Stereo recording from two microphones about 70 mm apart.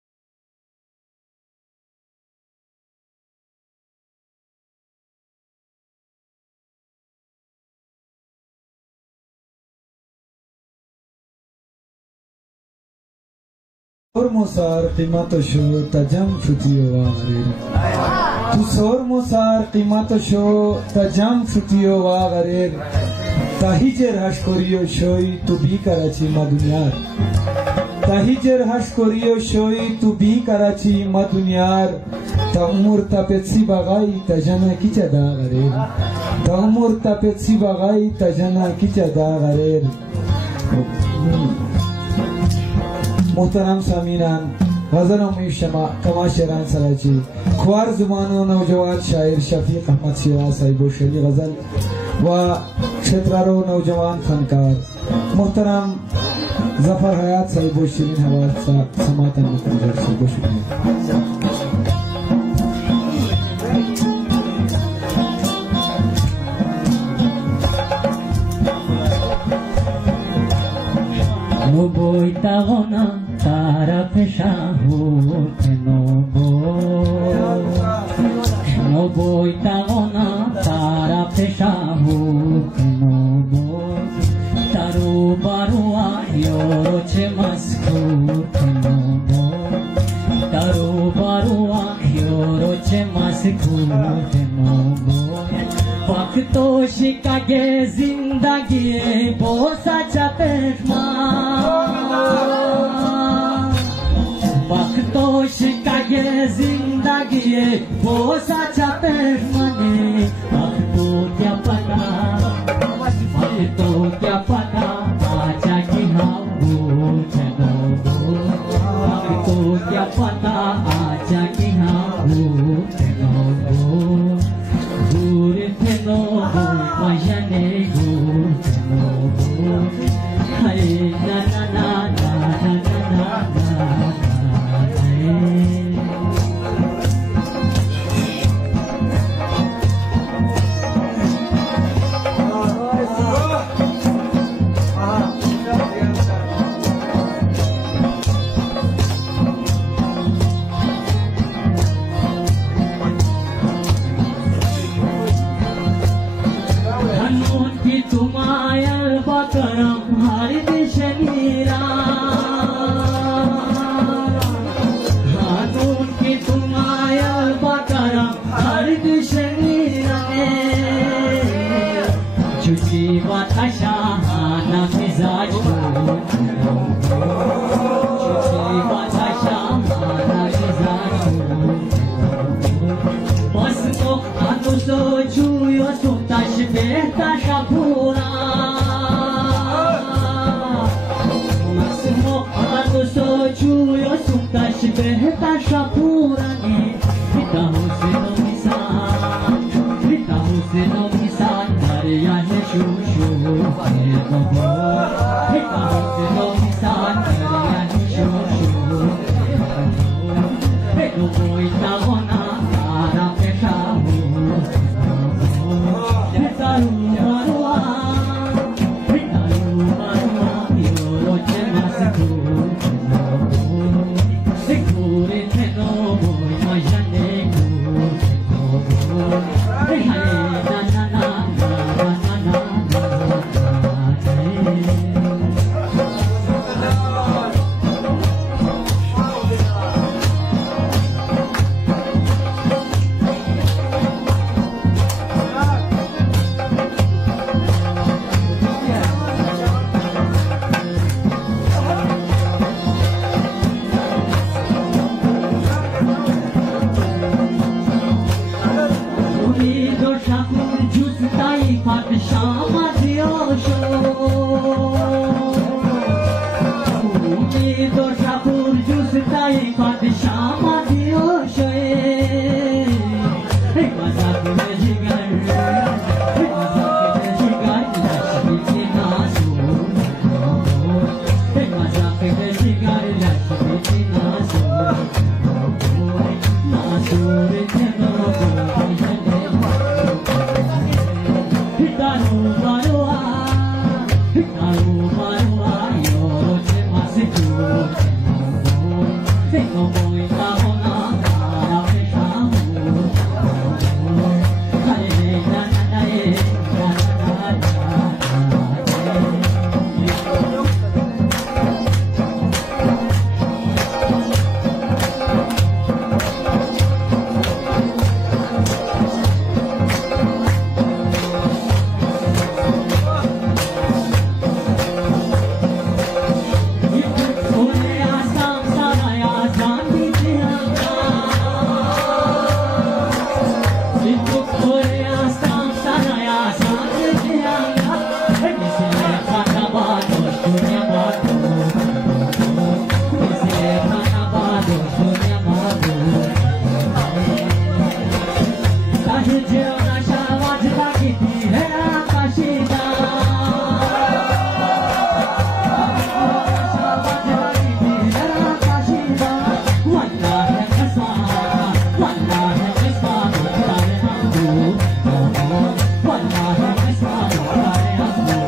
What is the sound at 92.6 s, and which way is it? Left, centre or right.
Music, right.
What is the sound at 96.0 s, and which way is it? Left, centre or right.
Music, right.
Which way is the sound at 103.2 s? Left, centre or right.
Right.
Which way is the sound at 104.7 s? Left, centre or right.
Right.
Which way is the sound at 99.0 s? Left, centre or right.
Right.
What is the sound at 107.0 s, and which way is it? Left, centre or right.
Music, right.